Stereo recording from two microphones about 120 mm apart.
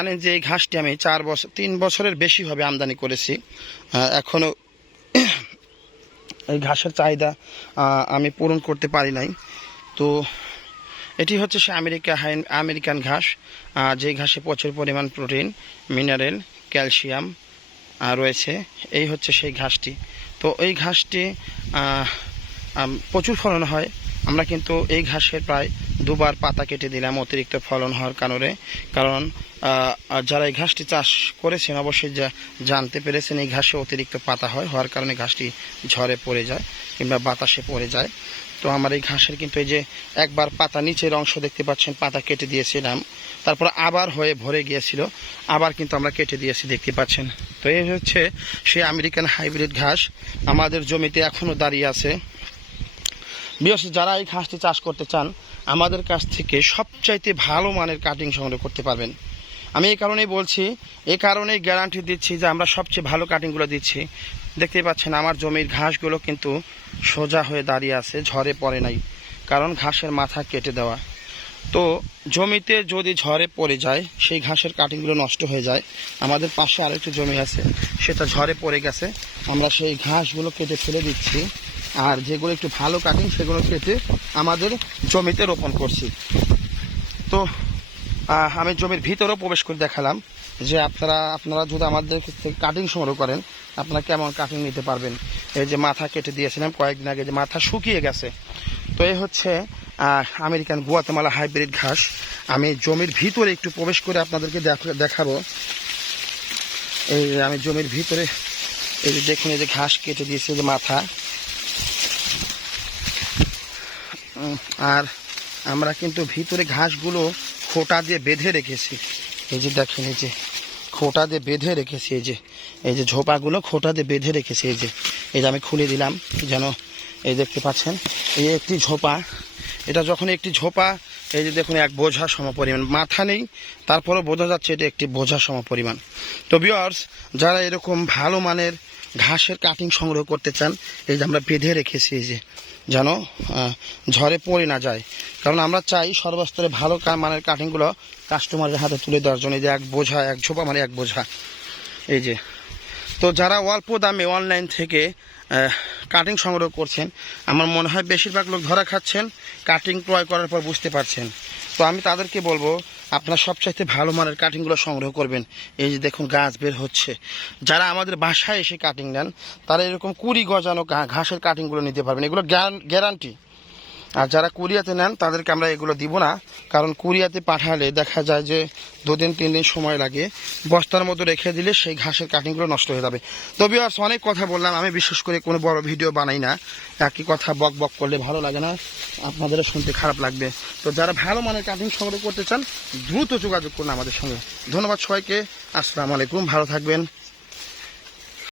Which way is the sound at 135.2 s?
35° right (ahead or behind).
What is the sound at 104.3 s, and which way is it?
Speech, 25° left (ahead or behind).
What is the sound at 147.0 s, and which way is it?
Speech, 30° right (ahead or behind).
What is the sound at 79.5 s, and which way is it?
Speech, 90° right.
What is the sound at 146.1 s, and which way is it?
Speech, 75° right (ahead or behind).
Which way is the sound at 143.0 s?
40° right (ahead or behind).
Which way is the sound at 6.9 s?
50° left (ahead or behind).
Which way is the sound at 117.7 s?
Centre (ahead or behind).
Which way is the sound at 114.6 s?
20° left (ahead or behind).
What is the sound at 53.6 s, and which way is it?
Speech, 50° right (ahead or behind).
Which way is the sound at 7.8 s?
40° left (ahead or behind).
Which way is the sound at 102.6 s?
25° left (ahead or behind).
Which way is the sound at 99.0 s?
20° right (ahead or behind).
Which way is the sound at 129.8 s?
Centre (ahead or behind).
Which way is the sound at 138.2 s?
5° left (ahead or behind).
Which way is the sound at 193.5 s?
15° left (ahead or behind).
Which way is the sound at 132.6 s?
Centre (ahead or behind).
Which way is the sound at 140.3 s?
10° right (ahead or behind).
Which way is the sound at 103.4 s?
5° left (ahead or behind).